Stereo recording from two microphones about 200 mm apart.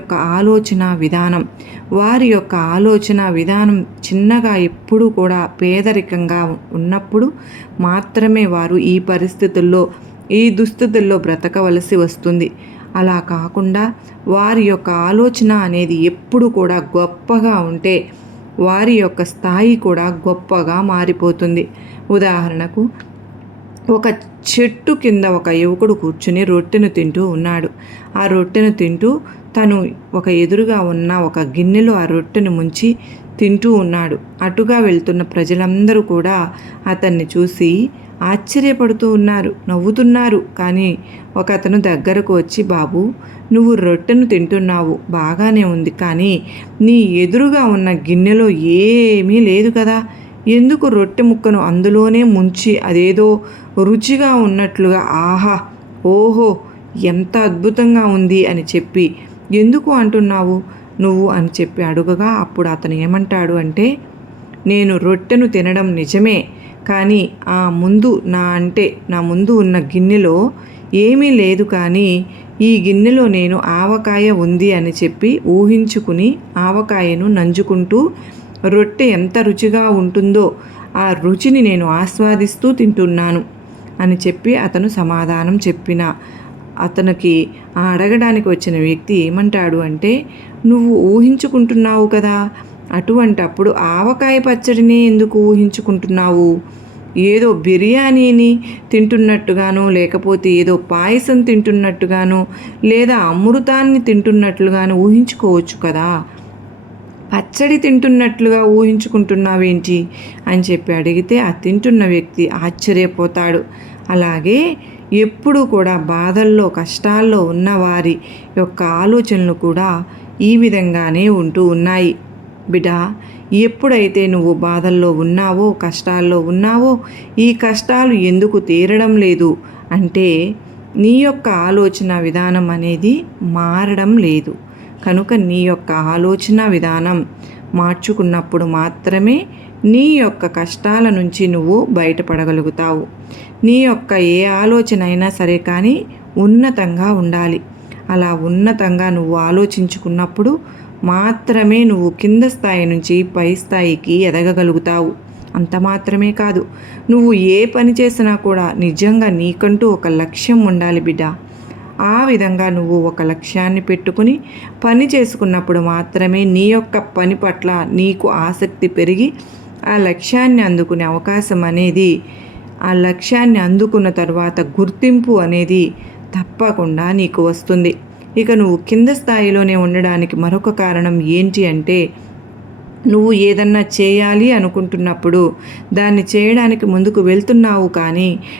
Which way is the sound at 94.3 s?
45° right (ahead or behind).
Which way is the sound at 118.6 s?
45° right (ahead or behind).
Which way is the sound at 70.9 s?
45° right (ahead or behind).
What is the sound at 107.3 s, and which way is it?
Speech, 45° right (ahead or behind).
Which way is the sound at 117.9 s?
40° right (ahead or behind).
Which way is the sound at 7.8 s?
45° right (ahead or behind).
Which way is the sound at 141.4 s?
50° right (ahead or behind).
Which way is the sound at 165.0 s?
40° right (ahead or behind).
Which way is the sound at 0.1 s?
40° right (ahead or behind).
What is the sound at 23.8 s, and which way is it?
Speech, 45° right (ahead or behind).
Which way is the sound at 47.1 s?
45° right (ahead or behind).